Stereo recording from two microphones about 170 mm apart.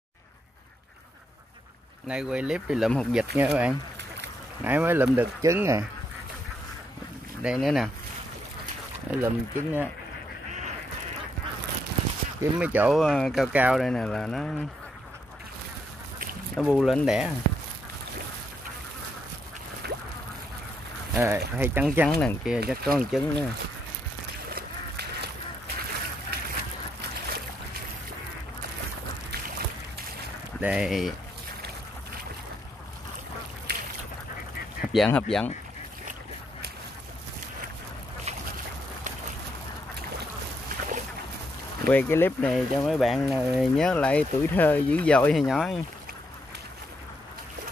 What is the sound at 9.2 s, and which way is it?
Speech, 10° right (ahead or behind).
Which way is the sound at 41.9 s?
10° left (ahead or behind).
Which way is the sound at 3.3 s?
5° right (ahead or behind).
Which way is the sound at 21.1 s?
15° right (ahead or behind).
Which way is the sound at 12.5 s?
10° right (ahead or behind).